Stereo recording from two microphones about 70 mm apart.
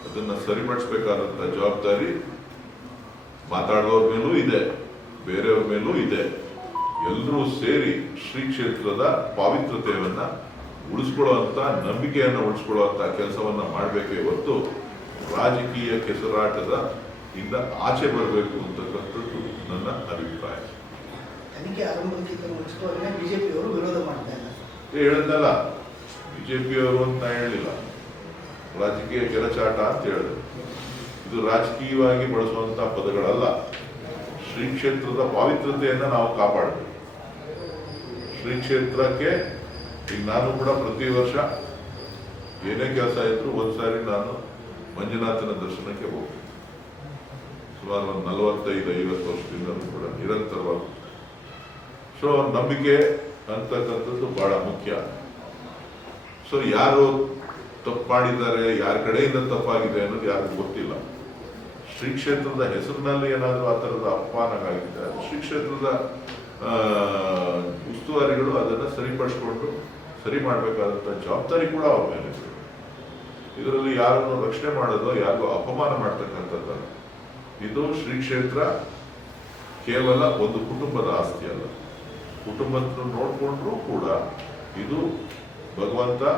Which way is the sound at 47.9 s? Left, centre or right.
Centre.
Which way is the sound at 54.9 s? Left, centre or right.
Centre.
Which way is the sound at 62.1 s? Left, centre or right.
Centre.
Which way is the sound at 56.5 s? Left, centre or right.
Centre.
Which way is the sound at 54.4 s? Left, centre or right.
Centre.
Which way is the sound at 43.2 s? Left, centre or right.
Centre.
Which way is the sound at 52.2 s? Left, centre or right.
Centre.